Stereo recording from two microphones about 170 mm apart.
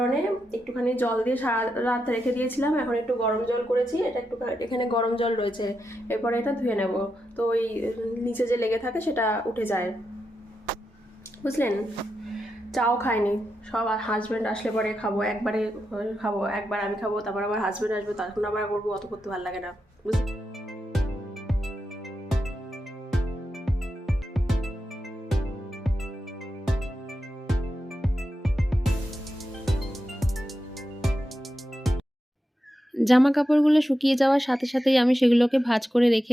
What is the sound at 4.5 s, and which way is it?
A woman's voice, 25° left (ahead or behind).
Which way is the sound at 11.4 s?
15° left (ahead or behind).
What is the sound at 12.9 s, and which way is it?
A woman's voice, 10° left (ahead or behind).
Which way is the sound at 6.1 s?
10° left (ahead or behind).